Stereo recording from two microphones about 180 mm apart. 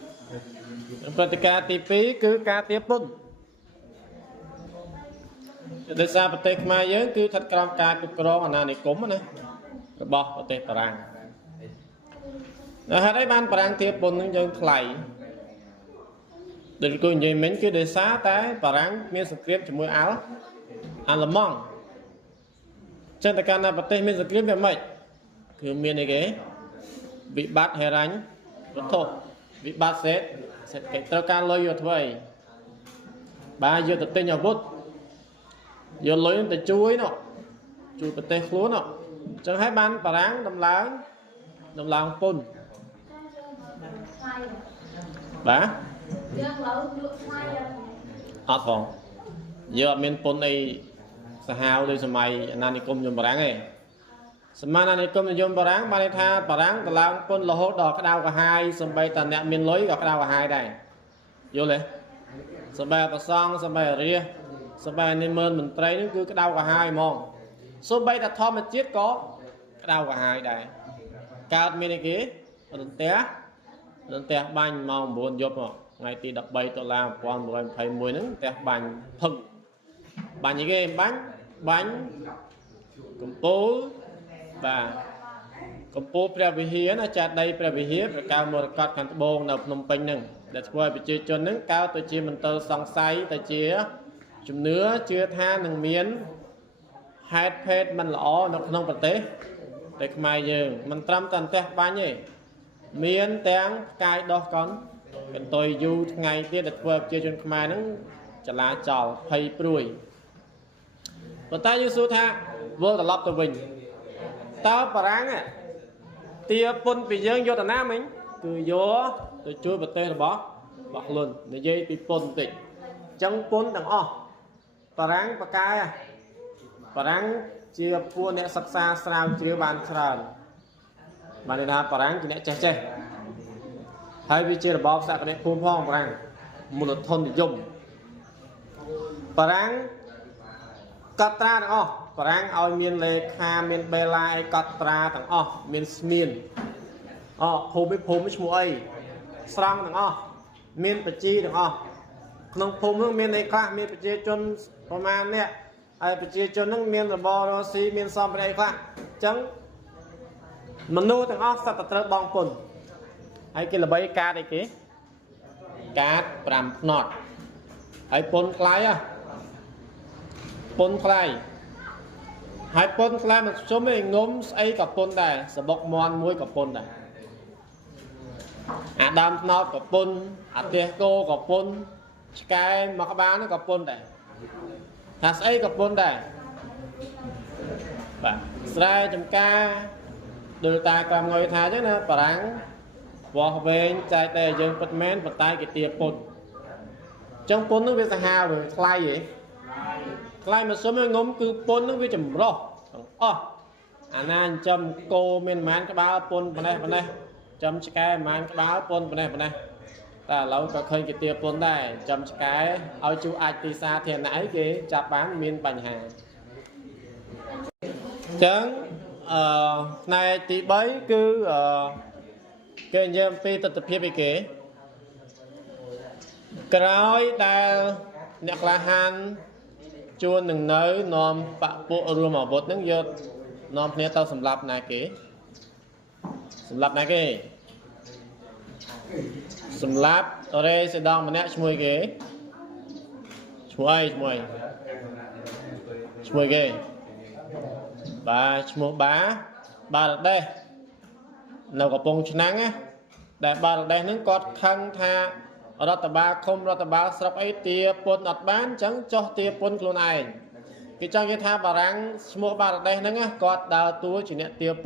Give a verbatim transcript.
ព្រឹត្តិការណ៍ទីពីរគឺការទាពុនដោយសារប្រទេសខ្មែរយើងគឺស្ថិតក្រោមការគ្រប់គ្រងអាណានិគមណារបស់ប្រទេសបារាំងហើយហេតុអីបានបារាំងទាពុននឹងយើងថ្លៃដូចគូនិយាយមិញគឺដោយសារតែបារាំងមានសង្គ្រាមជាមួយអាល់អាល្លឺម៉ង់ចឹងតែកាលណាប្រទេសមានសង្គ្រាមវាមិនគឺមានអីគេវិបត្តិហិរញ្ញវត្ថុវិបត្តិសេដ្ឋសេដ្ឋកិច្ចត្រូវការលុយយកធ្វើអីបាទយកទៅទិញអាវុធយកលុយទៅជួយនោះជួយប្រទេសខ្លួននោះអញ្ចឹងហើយបានបារាំងដំឡើងដំឡើងពុនបាទយើងឡូវលក់ថ្លៃអត់ផងយើងអត់មានពុនអីសាហាវដូចសម័យអាណានិគមនិយមបារាំងទេសម័យអាណានិគមនិយមបារាំងបានន័យថាបារាំងដំឡើងពុនរហូតដល់ក្តៅក្រហាយសំបីតាអ្នកមានលុយក៏ក្តៅក្រហាយដែរយល់ទេសំបីប្រសងសំបីរាជសំបីនិមឺនមន្ត្រីនេះគឺក្តៅក្រហាយហ្មងសំបីតែធម្មជាតិក៏ក្តៅក្រហាយដែរកើតមានអីគេរន្ទះរន្ទះបាញ់ម៉ោង៩យប់ថ្ងៃទីដប់បីតុលា១៩២១ហ្នឹងផ្ទះបាញ់ភឹងបាញ់អីគេបាញ់បាញ់កំពូលបាទកំពូលព្រះវិហារណាចាដីព្រះវិហារប្រកៅមរកតខាងត្បូងនៅភ្នំពេញហ្នឹងដែលធ្វើឲ្យប្រជាជនហ្នឹងកើតទៅជាមន្ទិលសង្ស័យទៅជាជំនឿជឿថានឹងមានហេតុភេទមិនល្អនៅក្នុងប្រទេសតែខ្មែរយើងមិនត្រឹមតែផ្ទះបាញ់ទេមានទាំងផ្កាយដោះកន់កន្ទុយយូរថ្ងៃទៀតដែលធ្វើឲ្យប្រជាជនខ្មែរហ្នឹងចលាចលភ័យព្រួយប៉ុន្តែយើងសួរថាវិលត្រឡប់ទៅវិញតើបារាំងទាពុនពីយើងយកទៅណាមិញគឺយកទៅជួយប្រទេសរបស់របស់ខ្លួននិយាយពីពុនបន្តិចអញ្ចឹងពុនទាំងអស់បារាំងបកែបារាំងជាពួកអ្នកសិក្សាស្រាវជ្រាវបានច្រើនបានន័យថាបារាំងជាអ្នកចេះចេះហើយវាជារបបសក្តិភូមិផងបារាំងមូលធននិយមបារាំងកត់ត្រាទាំងអស់បារាំងឲ្យមានលេខាមានបេឡាឲ្យកត់ត្រាទាំងអស់មានស្មានអភូមិភូមិឈ្មោះអីស្រង់ទាំងអស់មានបញ្ជីទាំងអស់ក្នុងភូមិនោះមានអីខ្លះមានប្រជាជនប្រមាណនេះហើយប្រជាជននឹងមានរបររស៊ីមានសម្ភារៈខ្លះអញ្ចឹងមនុស្សទាំងអស់សត្វតែត្រូវបងពុនហើយគេល្បីកាតអីគេកាតប្រាំផ្នត់ហើយពុនថ្លៃហ៎ពុនថ្លៃហើយពុនថ្លៃមកជុំឯងុំស្អីក៏ពុនដែរសបុកមន់មួយក៏ពុនដែរអាដើមថ្នោតក៏ពុនអាទះគោក៏ពុនឆ្កែមកក្បាលនោះក៏ពុនដែរថាស្អីក៏ពុនដែរបាទស្រែចម្ការដូចតាតាមងុយថាអញ្ចឹងណាបារាំងវាស់វែងចែកតែយើងពិតមែនប៉ុន្តែគេទាពុនអញ្ចឹងពុននោះវាសាហាវវាថ្លៃហ៎ថ្លៃមកសុំឲ្យងុំគឺពុននោះវាចម្រុះទាំងអស់អាណាចិញ្ចឹមគោមានប្រមាណក្បាលពុនប៉ុណ្ណេះប៉ុណ្ណេះចំឆ្កែប្រមាណក្បាលពុនប៉ុណ្ណេះប៉ុណ្ណេះតែឥឡូវក៏ឃើញគេទាពុនដែរចំឆ្កែឲ្យជួអាចទីសាធារណៈអីគេចាប់បានមានបញ្ហាអញ្ចឹងអឺផ្នែកទីបីគឺអឺគេនិយាយអំពីទស្សនវិជ្ជាអីគេក្រោយដែលអ្នកក្លាហានជួននឹងនៅនាំបពួករួមអាវុធហ្នឹងយកនាំគ្នាទៅសម្លាប់ណាគេសម្លាប់ណាគេសម្លាប់រេសេដងម្នាក់ឈ្មោះគេឈ្មោះអីឈ្មោះអីឈ្មោះគេបាទឈ្មោះបាបារ៉ាដេសនៅកំពង់ឆ្នាំងណាដែលបារ៉ាដេសហ្នឹងគាត់ខឹងថារដ្ឋបាលឃុំរដ្ឋបាលស្រុកអីទាពុនអត់បានអញ្ចឹងចោះទាពុនខ្លួនឯងគេចង់និយាយថាបារាំងឈ្មោះបារ៉ាដេសហ្នឹងគាត់ដើរតួជាអ្នកទា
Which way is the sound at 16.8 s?
30° right (ahead or behind).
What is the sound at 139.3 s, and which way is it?
A man's voice, 20° right (ahead or behind).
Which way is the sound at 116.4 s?
5° right (ahead or behind).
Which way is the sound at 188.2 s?
30° right (ahead or behind).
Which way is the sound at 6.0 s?
35° right (ahead or behind).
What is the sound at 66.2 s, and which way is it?
A man's voice, 30° right (ahead or behind).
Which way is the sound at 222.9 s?
25° right (ahead or behind).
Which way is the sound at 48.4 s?
30° right (ahead or behind).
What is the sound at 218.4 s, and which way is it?
A man's voice, 30° right (ahead or behind).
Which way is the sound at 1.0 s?
30° right (ahead or behind).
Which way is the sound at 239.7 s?
30° right (ahead or behind).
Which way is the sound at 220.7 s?
15° right (ahead or behind).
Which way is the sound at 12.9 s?
30° right (ahead or behind).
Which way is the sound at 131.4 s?
25° right (ahead or behind).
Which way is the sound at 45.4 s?
30° right (ahead or behind).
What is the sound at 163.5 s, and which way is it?
Speech, 20° right (ahead or behind).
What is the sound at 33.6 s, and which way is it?
A man's voice, 30° right (ahead or behind).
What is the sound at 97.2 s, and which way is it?
A man's voice, 30° right (ahead or behind).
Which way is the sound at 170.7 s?
35° right (ahead or behind).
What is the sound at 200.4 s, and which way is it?
A man's voice, 25° right (ahead or behind).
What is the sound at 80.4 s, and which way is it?
A man's voice, 30° right (ahead or behind).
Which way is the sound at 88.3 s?
30° right (ahead or behind).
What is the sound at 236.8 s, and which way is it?
Speech, 35° right (ahead or behind).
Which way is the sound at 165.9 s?
30° right (ahead or behind).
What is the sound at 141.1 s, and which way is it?
A man's voice, 20° right (ahead or behind).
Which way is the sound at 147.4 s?
15° right (ahead or behind).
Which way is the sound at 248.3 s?
30° right (ahead or behind).